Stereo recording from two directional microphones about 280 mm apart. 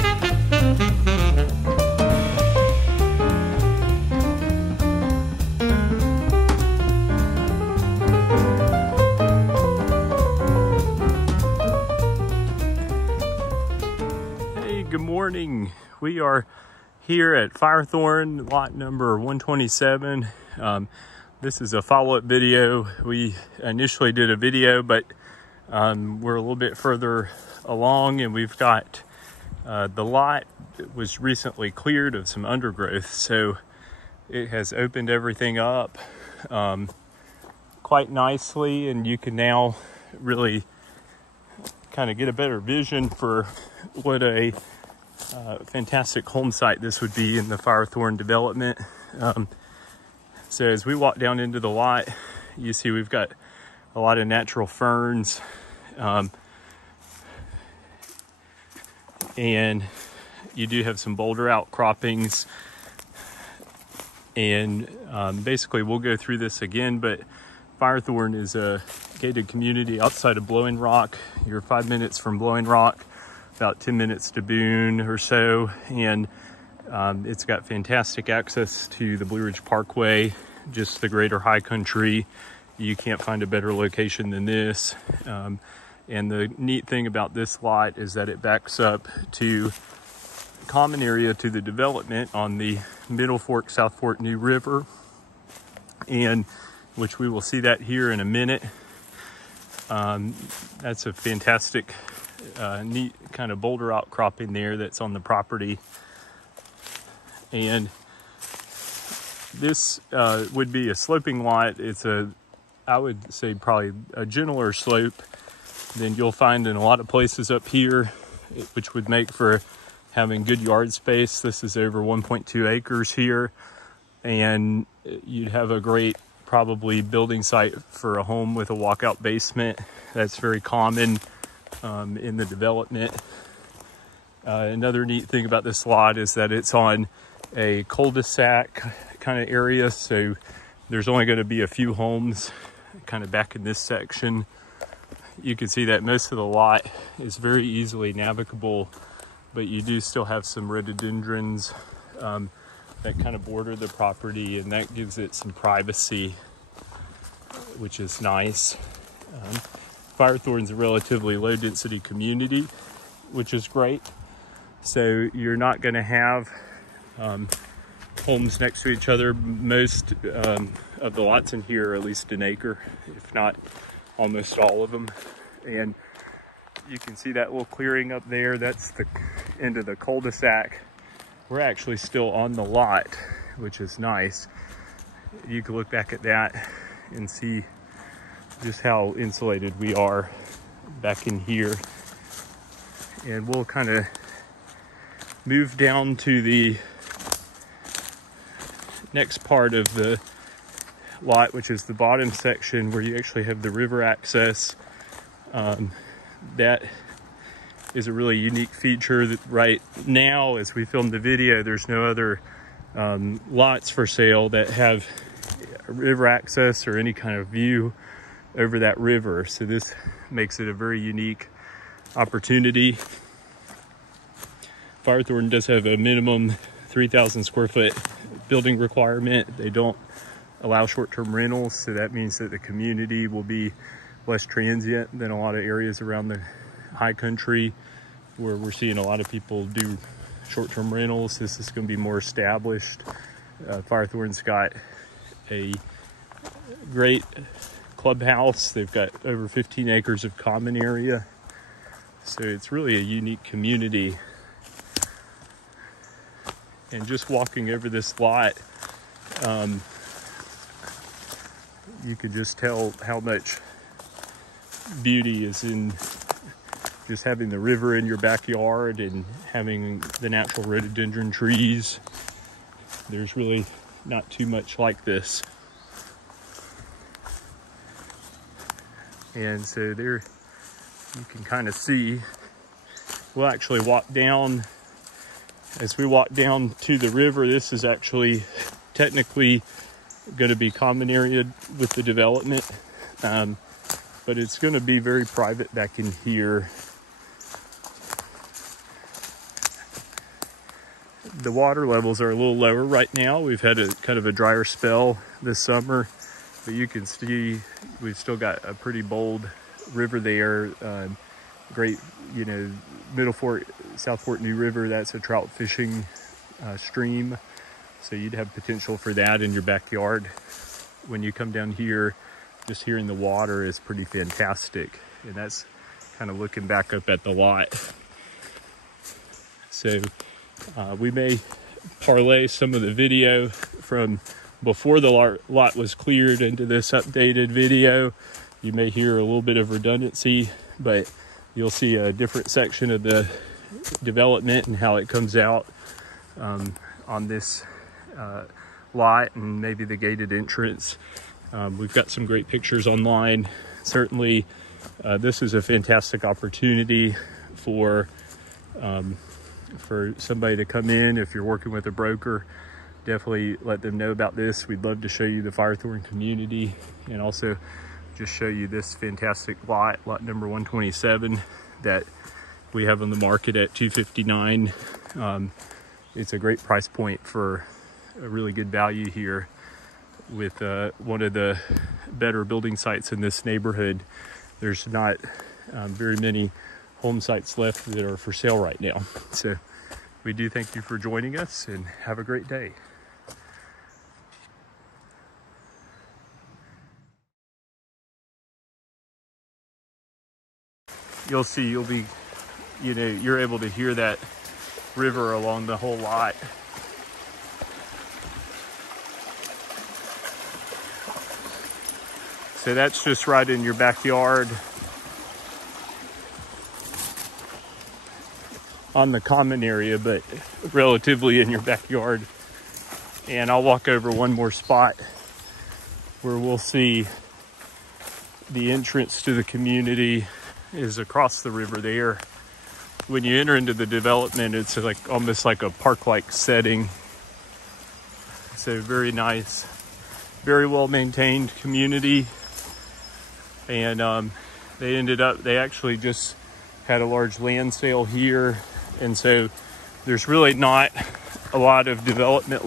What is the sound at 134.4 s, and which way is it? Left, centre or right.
Speech, centre.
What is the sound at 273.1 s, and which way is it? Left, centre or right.
Speech, right.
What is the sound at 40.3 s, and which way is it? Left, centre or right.
Speech, centre.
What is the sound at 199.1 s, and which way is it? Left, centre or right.
Speech, centre.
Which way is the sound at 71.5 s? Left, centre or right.
Centre.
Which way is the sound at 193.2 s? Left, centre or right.
Centre.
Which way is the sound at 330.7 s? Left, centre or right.
Centre.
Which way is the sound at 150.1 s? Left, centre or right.
Centre.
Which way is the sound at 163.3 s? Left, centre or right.
Centre.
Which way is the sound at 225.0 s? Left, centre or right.
Right.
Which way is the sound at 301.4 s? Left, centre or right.
Centre.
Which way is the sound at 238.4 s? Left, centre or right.
Centre.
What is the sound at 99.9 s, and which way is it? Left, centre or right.
Speech, centre.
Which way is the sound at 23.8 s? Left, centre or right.
Centre.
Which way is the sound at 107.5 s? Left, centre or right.
Centre.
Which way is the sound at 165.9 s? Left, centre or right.
Centre.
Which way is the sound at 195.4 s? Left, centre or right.
Centre.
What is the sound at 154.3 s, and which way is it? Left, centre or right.
Speech, left.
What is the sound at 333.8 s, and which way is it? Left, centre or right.
Speech, centre.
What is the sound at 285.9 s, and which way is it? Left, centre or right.
Speech, centre.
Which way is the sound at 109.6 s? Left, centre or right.
Centre.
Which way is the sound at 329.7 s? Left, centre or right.
Centre.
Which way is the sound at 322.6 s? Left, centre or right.
Centre.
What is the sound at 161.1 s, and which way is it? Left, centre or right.
Speech, centre.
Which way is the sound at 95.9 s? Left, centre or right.
Centre.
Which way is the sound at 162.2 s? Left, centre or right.
Left.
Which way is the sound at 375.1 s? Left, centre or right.
Centre.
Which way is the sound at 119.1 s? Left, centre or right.
Centre.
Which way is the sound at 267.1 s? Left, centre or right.
Centre.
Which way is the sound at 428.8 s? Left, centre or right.
Centre.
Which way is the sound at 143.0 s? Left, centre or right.
Centre.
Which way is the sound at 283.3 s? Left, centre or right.
Centre.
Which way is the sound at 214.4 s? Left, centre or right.
Centre.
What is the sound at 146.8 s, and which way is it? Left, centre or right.
Speech, left.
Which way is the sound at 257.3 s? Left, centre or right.
Centre.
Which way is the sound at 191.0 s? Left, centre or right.
Centre.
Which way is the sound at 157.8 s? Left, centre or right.
Left.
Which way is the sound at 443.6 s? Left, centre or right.
Centre.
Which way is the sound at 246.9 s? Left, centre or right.
Centre.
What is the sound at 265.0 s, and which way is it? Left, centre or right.
Speech, centre.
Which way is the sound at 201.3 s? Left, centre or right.
Centre.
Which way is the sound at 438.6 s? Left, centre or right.
Centre.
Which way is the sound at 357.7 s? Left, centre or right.
Centre.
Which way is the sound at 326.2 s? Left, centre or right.
Centre.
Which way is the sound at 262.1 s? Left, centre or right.
Centre.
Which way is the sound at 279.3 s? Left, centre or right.
Centre.